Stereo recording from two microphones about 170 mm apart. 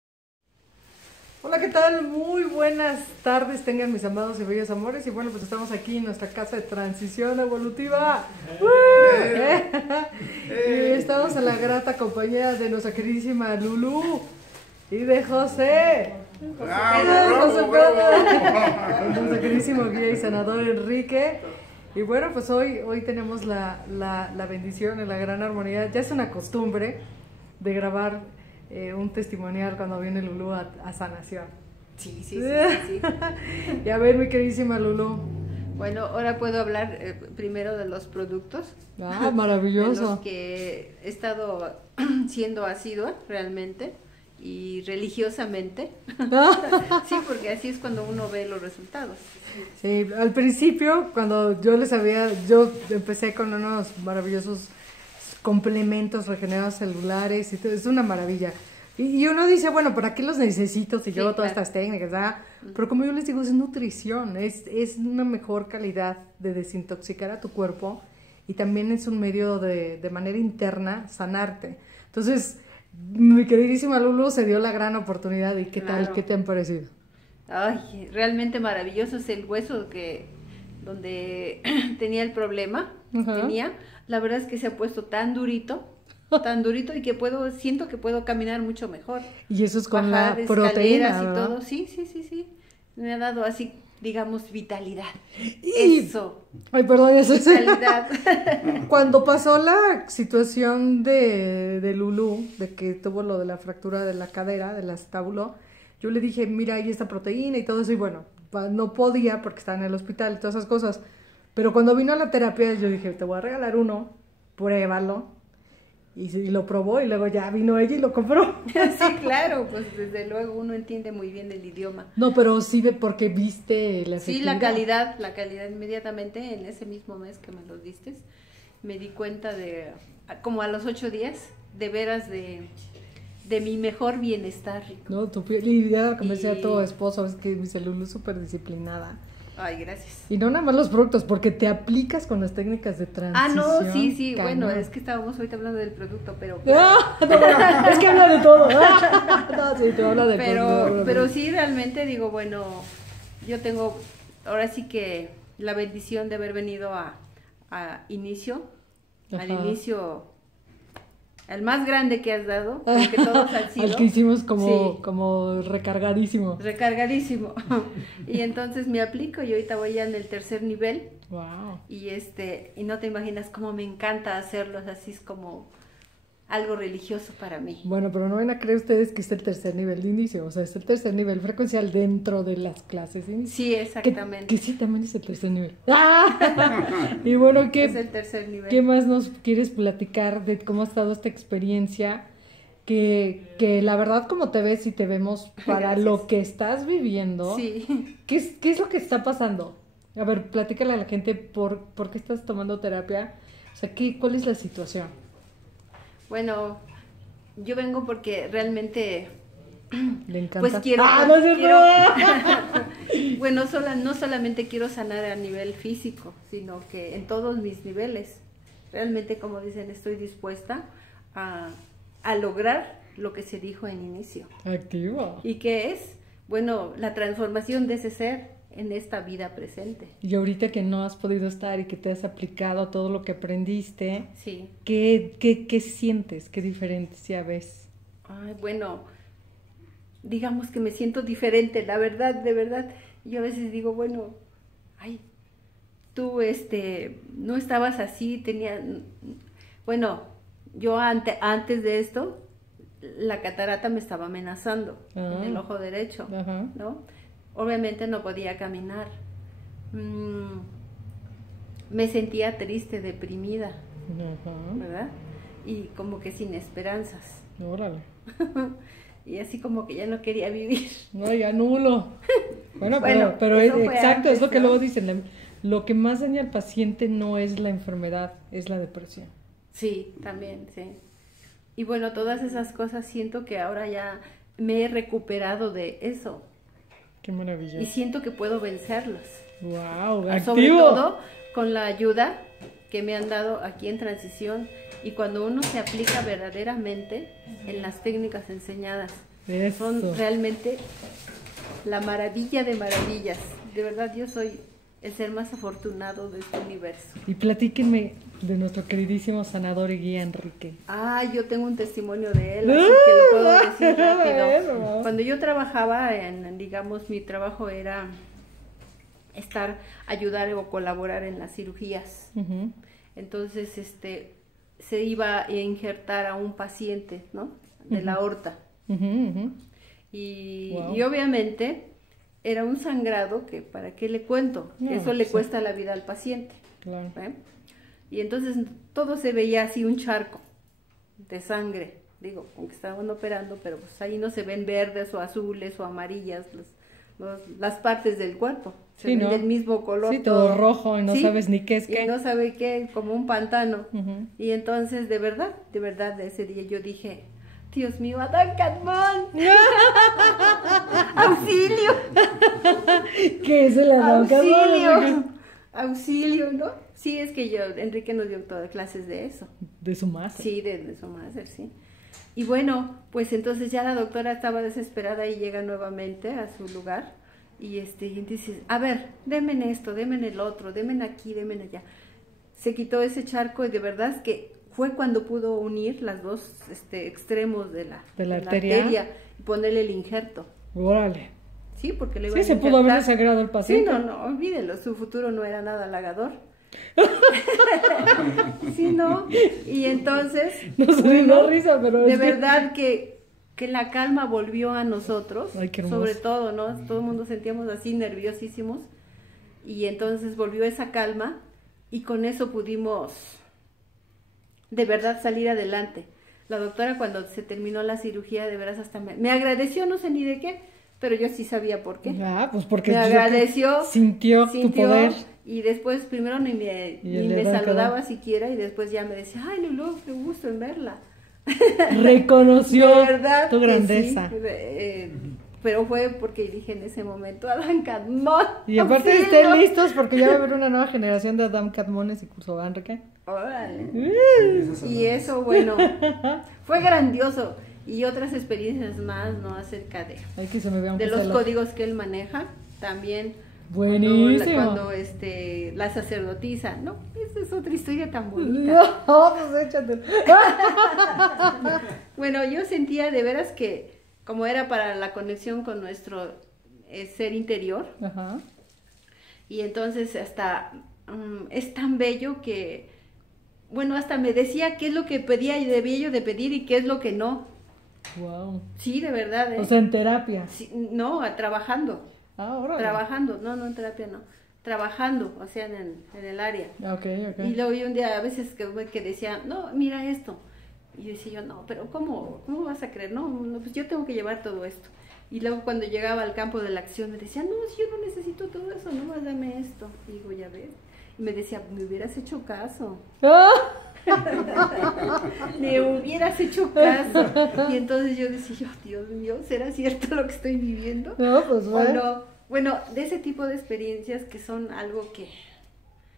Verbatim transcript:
Hola, ¿qué tal? Muy buenas tardes tengan mis amados y bellos amores. Y bueno, pues estamos aquí en nuestra casa de transición evolutiva. Eh, eh, y estamos en la grata compañía de nuestra queridísima Lulú y de José. Ah, José Pedro. Nuestro queridísimo guía y sanador Enrique. Y bueno, pues hoy, hoy tenemos la, la, la bendición y la gran armonía. Ya es una costumbre de grabar Eh, un testimonial cuando viene Lulú a, a sanación. Sí, sí, sí, sí, sí. Y a ver, mi queridísima Lulú. Bueno, ahora puedo hablar eh, primero de los productos. Ah, maravilloso. De los que he estado siendo asidua realmente y religiosamente. Sí, porque así es cuando uno ve los resultados. Sí, al principio, cuando yo les había, yo empecé con unos maravillosos complementos regenerados celulares y todo, es una maravilla. Y, y uno dice, bueno, ¿para qué los necesito si sí, llevo todas claro. estas técnicas? ¿verdad? Uh-huh. Pero como yo les digo, es nutrición, es, es una mejor calidad de desintoxicar a tu cuerpo y también es un medio de, de manera interna sanarte. Entonces, mi queridísima Lulú se dio la gran oportunidad. ¿Y qué claro. tal? ¿Qué te han parecido? Ay, realmente maravilloso. Es el hueso que donde tenía el problema, uh-huh. tenía, la verdad es que se ha puesto tan durito, tan durito y que puedo, siento que puedo caminar mucho mejor. Y eso es con Bajar la proteína, y ¿verdad? todo, sí, sí, sí, sí, me ha dado así, digamos, vitalidad. Y... Eso. Ay, perdón, eso es. Vitalidad. Cuando pasó la situación de, de Lulú, de que tuvo lo de la fractura de la cadera, del estábulo, yo le dije, mira, ahí está proteína y todo eso, y bueno, no podía porque estaba en el hospital y todas esas cosas. Pero cuando vino a la terapia, yo dije, te voy a regalar uno, pruébalo. Y, y lo probó y luego ya vino ella y lo compró. Sí, claro, pues desde luego uno entiende muy bien el idioma. No, pero sí ve porque viste la efectividad. Sí, la calidad, la calidad inmediatamente en ese mismo mes que me lo diste, me di cuenta de, como a los ocho días, de veras de... de mi mejor bienestar. No, tu piel, y ya como decía y... tu esposo, es que mi Lulú es súper disciplinada. Ay, gracias. Y no nada más los productos, porque te aplicas con las técnicas de transición. Ah, no, sí, sí, cañón. Bueno, es que estábamos ahorita hablando del producto, pero... Ah, no, no, es que habla de todo. No, sí, tú habla de pero, todo. Pero sí, realmente digo, bueno, yo tengo ahora sí que la bendición de haber venido a, a inicio, Ajá. al inicio... El más grande que has dado, porque todos han sido. El que hicimos como, sí. como recargadísimo. Recargadísimo. Y entonces me aplico y ahorita voy ya en el tercer nivel. Wow. Y este, y no te imaginas cómo me encanta hacerlos, así es como algo religioso para mí. Bueno, pero no van a creer ustedes que es el tercer nivel de inicio, o sea, es el tercer nivel frecuencial dentro de las clases de inicio. Sí, exactamente. Que, que sí, también es el tercer nivel. ¡Ah! Y bueno, ¿qué, es el tercer nivel. ¿Qué más nos quieres platicar de cómo ha estado esta experiencia? Que, que la verdad, como te ves y te vemos para Gracias. Lo que estás viviendo, sí. ¿qué es, qué es lo que está pasando? A ver, platícale a la gente por, por qué estás tomando terapia, o sea, ¿qué, ¿cuál es la situación? Bueno, yo vengo porque realmente, le encanta. Pues quiero, ¡Ah, no se quiero bueno, sola, no solamente quiero sanar a nivel físico, sino que en todos mis niveles, realmente como dicen, estoy dispuesta a, a lograr lo que se dijo en inicio. Activo. ¿Y qué es? Bueno, la transformación de ese ser en esta vida presente. Y ahorita que no has podido estar y que te has aplicado todo lo que aprendiste, sí. ¿qué, qué, qué sientes? ¿Qué diferencia ves? Ay, bueno, digamos que me siento diferente, la verdad, de verdad. Yo a veces digo, bueno, ay, tú este, no estabas así, tenía, bueno, yo ante, antes de esto, la catarata me estaba amenazando ah. en el ojo derecho, Ajá. ¿no? Obviamente no podía caminar, mm, me sentía triste, deprimida, uh-huh. ¿verdad? Y como que sin esperanzas. Órale. Y así como que ya no quería vivir. No, ya nulo. Bueno, bueno pero, pero es, exacto, antes, es lo que ¿no? luego dicen. La, lo que más daña al paciente no es la enfermedad, es la depresión. Sí, también, sí. Y bueno, todas esas cosas siento que ahora ya me he recuperado de eso. Qué maravilla. Y siento que puedo vencerlas. Wow, activo. Sobre todo con la ayuda que me han dado aquí en Transición. Y cuando uno se aplica verdaderamente en las técnicas enseñadas, eso. Son realmente la maravilla de maravillas. De verdad, yo soy el ser más afortunado de este universo. Y platíquenme de nuestro queridísimo sanador y guía Enrique. Ah, yo tengo un testimonio de él, así que lo puedo decir rápido. Cuando yo trabajaba, en, digamos, mi trabajo era estar, ayudar o colaborar en las cirugías. Uh-huh. Entonces, este, se iba a injertar a un paciente, ¿no? De uh-huh. la aorta. Uh-huh, uh-huh. Y, wow. y obviamente era un sangrado que, ¿para qué le cuento? No, Eso le sí. cuesta la vida al paciente. Claro. ¿eh? Y entonces todo se veía así, un charco de sangre. Digo, aunque estaban operando, pero pues ahí no se ven verdes o azules o amarillas los, los, las partes del cuerpo. Se sí, ven ¿no? del mismo color. Sí, todo, todo rojo y no ¿sí? sabes ni qué es qué. Y no sabe qué, como un pantano. Uh-huh. Y entonces, de verdad, de verdad, de ese día yo dije, Dios mío, Adán Catman. ¡Auxilio! ¿Qué es el Adán Catman? ¡Auxilio! Auxilio, ¿no? Sí, es que yo, Enrique nos dio todas clases de eso. ¿De su máster? Sí, de, de su máster, sí. Y bueno, pues entonces ya la doctora estaba desesperada y llega nuevamente a su lugar. Y este, y dice, a ver, denme esto, denme el otro, denme aquí, denme allá. Se quitó ese charco y de verdad es que fue cuando pudo unir las dos este, extremos de la, de la, de arteria? la arteria y ponerle el injerto. Órale. Sí, porque le iba sí, a se pudo haber desangrado el paciente. Sí, no, no, olvídelo, su futuro no era nada halagador. Sí, no, y entonces... No se me dio risa, pero... De verdad que, que la calma volvió a nosotros. Ay, qué hermoso. Sobre todo, ¿no? Todo el mundo sentíamos así nerviosísimos. Y entonces volvió esa calma y con eso pudimos... de verdad salir adelante. La doctora cuando se terminó la cirugía, de veras hasta me, me agradeció, no sé ni de qué, pero yo sí sabía por qué. Ah, pues porque me agradeció, sintió, sintió tu poder. Y después primero ni me, ni me saludaba siquiera y después ya me decía, ay Lulú, qué gusto en verla. Reconoció de verdad tu grandeza. Sí, eh, pero fue porque dije en ese momento, Adán Catman. Y aparte auxilio. Estén listos porque ya va a haber una nueva generación de Adán Catmones y curso Enrique. Órale. Y eso, bueno, fue grandioso. Y otras experiencias más, ¿no? Acerca de, Ay, que se me de los códigos que él maneja. También buenísimo. Cuando, cuando este, la sacerdotisa, ¿no? Esa es otra historia tan bonita. No, pues échate. Bueno, yo sentía de veras que, como era para la conexión con nuestro eh, ser interior. Ajá. Y entonces hasta um, es tan bello que, bueno, hasta me decía qué es lo que pedía y debía yo de pedir y qué es lo que no. Wow. Sí, de verdad. ¿eh? O sea, en terapia. Sí, no, trabajando. Ah, órale. Trabajando, no, no en terapia, no. Trabajando, o sea, en, en el área. Ok, ok. Y luego yo un día a veces que, que decía, no, mira esto. Y yo decía yo, no, pero ¿cómo, cómo vas a creer? No, no, pues yo tengo que llevar todo esto. Y luego cuando llegaba al campo de la acción me decía, no, si yo no necesito todo eso, no más dame esto. Y digo, ya ves. Y me decía, me hubieras hecho caso. Me hubieras hecho caso. Y entonces yo decía, yo, Dios mío, ¿será cierto lo que estoy viviendo? No, pues bueno. Bueno, de ese tipo de experiencias que son algo que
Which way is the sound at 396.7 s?
40° right (ahead or behind).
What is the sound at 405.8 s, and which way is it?
A woman's voice, 15° right (ahead or behind).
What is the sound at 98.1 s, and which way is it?
A woman's voice, centre (ahead or behind).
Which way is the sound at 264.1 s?
40° right (ahead or behind).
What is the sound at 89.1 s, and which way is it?
A woman's voice, 25° right (ahead or behind).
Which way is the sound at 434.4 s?
15° right (ahead or behind).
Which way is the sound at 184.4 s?
30° right (ahead or behind).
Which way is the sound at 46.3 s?
25° right (ahead or behind).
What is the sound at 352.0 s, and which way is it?
A woman's voice, 15° right (ahead or behind).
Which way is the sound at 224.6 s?
40° right (ahead or behind).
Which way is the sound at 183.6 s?
5° right (ahead or behind).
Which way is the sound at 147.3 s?
10° right (ahead or behind).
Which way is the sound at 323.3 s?
10° right (ahead or behind).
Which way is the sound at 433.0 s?
15° right (ahead or behind).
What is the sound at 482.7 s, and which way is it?
A woman's voice, 10° right (ahead or behind).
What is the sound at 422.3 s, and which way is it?
A woman's voice, 40° right (ahead or behind).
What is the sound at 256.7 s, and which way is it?
Speech, 10° right (ahead or behind).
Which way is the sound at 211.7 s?
35° right (ahead or behind).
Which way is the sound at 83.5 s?
5° left (ahead or behind).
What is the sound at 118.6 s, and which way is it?
A woman's voice, 10° left (ahead or behind).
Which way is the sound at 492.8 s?
10° right (ahead or behind).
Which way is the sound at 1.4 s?
20° right (ahead or behind).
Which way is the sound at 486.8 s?
25° right (ahead or behind).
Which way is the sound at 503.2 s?
30° right (ahead or behind).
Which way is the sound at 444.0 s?
40° right (ahead or behind).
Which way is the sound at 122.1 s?
20° right (ahead or behind).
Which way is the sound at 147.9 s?
30° right (ahead or behind).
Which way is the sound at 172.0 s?
5° right (ahead or behind).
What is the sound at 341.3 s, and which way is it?
A woman's voice, 10° right (ahead or behind).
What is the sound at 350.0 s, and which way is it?
Speech, 40° right (ahead or behind).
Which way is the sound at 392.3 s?
40° right (ahead or behind).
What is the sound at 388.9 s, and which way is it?
A woman's voice, 15° right (ahead or behind).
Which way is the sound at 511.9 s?
10° right (ahead or behind).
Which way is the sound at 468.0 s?
30° right (ahead or behind).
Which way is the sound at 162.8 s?
35° right (ahead or behind).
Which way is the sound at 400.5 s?
40° right (ahead or behind).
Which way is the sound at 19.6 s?
15° right (ahead or behind).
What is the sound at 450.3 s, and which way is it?
A woman's voice, 25° right (ahead or behind).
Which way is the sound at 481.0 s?
5° right (ahead or behind).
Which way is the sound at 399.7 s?
10° right (ahead or behind).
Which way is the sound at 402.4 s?
10° right (ahead or behind).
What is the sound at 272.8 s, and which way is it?
A woman's voice, 35° right (ahead or behind).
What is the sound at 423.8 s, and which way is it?
A woman's voice, 35° right (ahead or behind).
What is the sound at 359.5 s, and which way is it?
Snicker, 40° right (ahead or behind).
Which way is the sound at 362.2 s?
45° right (ahead or behind).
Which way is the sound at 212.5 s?
35° right (ahead or behind).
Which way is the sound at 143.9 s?
5° left (ahead or behind).